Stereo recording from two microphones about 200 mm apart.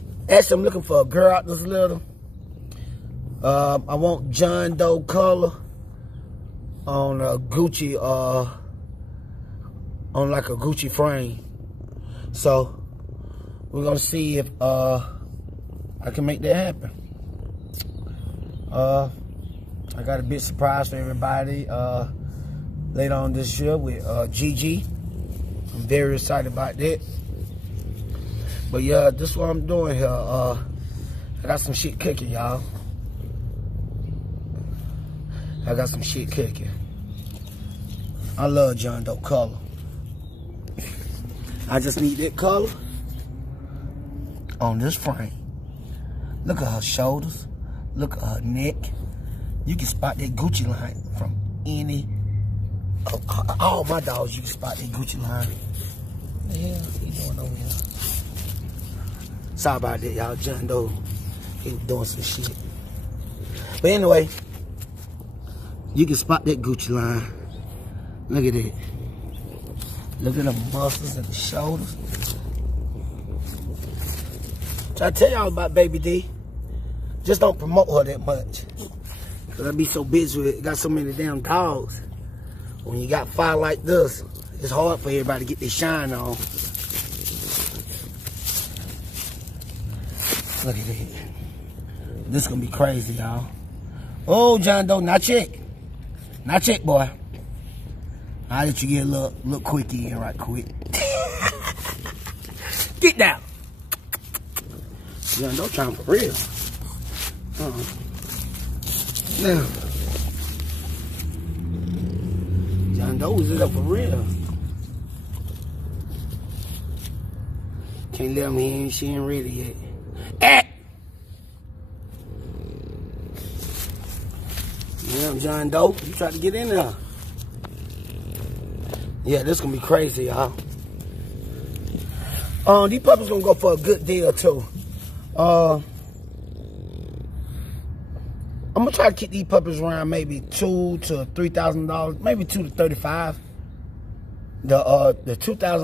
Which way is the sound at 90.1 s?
10° right (ahead or behind).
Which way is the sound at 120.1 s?
10° right (ahead or behind).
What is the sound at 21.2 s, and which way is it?
Speech, 10° right (ahead or behind).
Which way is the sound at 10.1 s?
5° right (ahead or behind).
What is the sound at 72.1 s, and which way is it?
Vehicle, 15° left (ahead or behind).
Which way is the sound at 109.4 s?
Centre (ahead or behind).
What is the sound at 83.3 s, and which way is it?
Speech, centre (ahead or behind).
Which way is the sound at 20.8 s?
15° right (ahead or behind).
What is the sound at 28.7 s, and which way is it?
Speech, 5° right (ahead or behind).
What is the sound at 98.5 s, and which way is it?
Speech, 10° right (ahead or behind).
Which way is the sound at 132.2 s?
10° right (ahead or behind).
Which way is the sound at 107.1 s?
Centre (ahead or behind).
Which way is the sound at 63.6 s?
15° right (ahead or behind).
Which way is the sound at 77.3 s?
15° right (ahead or behind).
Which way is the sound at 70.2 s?
10° right (ahead or behind).